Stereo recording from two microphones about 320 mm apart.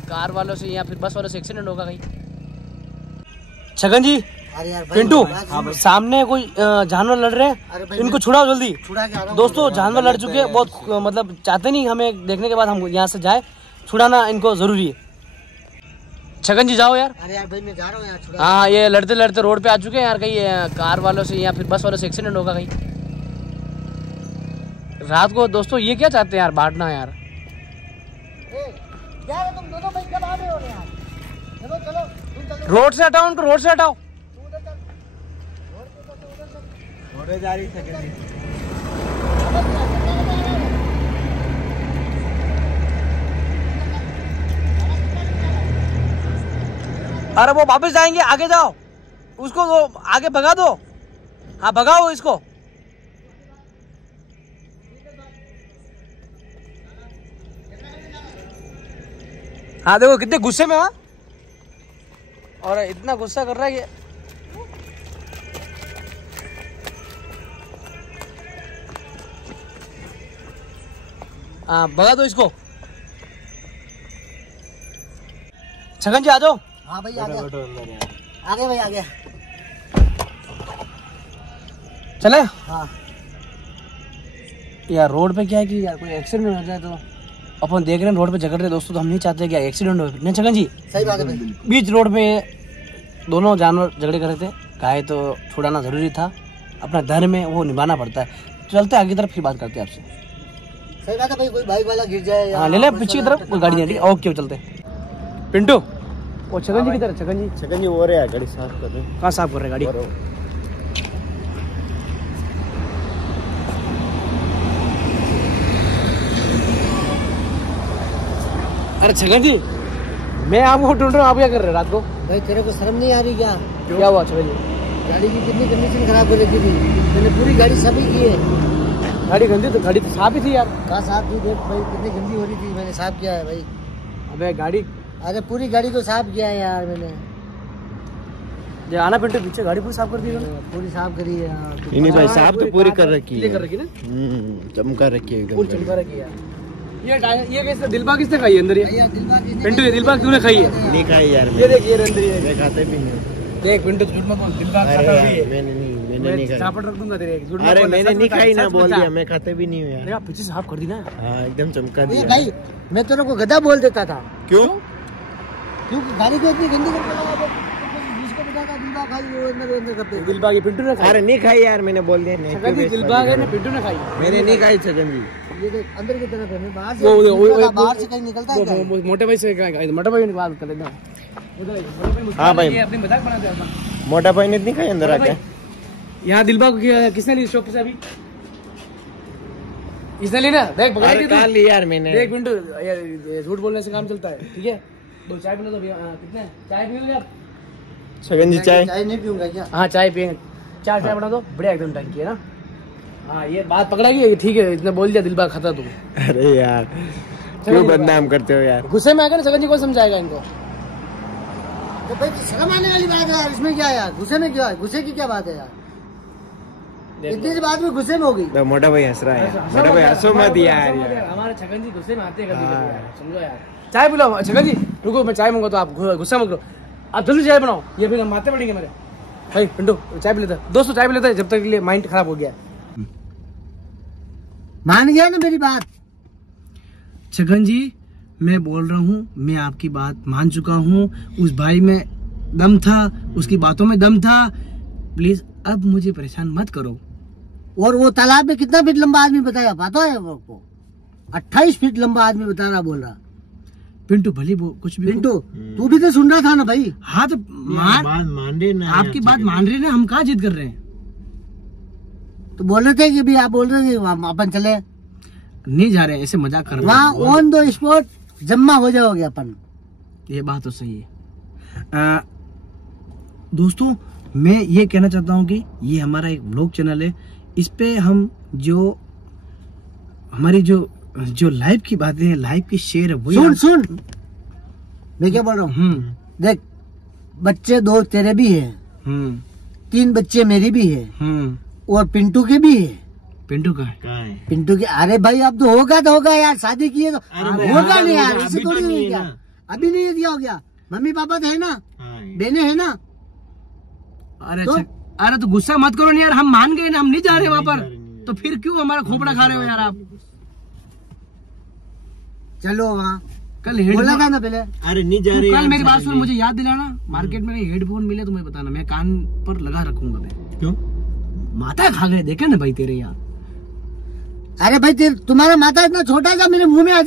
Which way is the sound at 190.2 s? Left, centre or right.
Centre.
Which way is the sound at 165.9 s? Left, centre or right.
Centre.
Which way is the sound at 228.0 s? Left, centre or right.
Centre.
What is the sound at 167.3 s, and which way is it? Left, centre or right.
Vehicle, left.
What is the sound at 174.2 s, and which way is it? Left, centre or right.
Speech, right.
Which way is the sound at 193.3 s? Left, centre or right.
Centre.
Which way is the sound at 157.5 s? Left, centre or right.
Right.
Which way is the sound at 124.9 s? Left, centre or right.
Left.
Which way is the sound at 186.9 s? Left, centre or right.
Left.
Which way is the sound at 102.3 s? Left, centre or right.
Centre.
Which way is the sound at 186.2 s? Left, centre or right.
Left.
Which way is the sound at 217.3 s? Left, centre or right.
Centre.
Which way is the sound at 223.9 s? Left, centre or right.
Centre.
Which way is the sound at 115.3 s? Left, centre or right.
Left.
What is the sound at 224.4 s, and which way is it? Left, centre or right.
A man's voice, centre.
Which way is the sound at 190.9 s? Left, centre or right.
Left.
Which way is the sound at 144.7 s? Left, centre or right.
Right.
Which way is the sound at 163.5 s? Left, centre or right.
Centre.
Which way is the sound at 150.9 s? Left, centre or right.
Right.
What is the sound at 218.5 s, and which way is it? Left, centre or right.
A man's voice, left.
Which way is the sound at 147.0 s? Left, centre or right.
Right.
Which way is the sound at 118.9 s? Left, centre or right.
Right.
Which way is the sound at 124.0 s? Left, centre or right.
Centre.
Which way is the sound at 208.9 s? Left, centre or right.
Centre.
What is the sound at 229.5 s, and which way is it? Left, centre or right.
A man's voice, centre.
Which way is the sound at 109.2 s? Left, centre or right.
Centre.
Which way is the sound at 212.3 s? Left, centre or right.
Right.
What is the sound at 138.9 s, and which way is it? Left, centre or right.
Speech, centre.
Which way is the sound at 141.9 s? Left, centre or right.
Right.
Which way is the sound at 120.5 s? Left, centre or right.
Centre.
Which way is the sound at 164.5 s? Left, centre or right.
Right.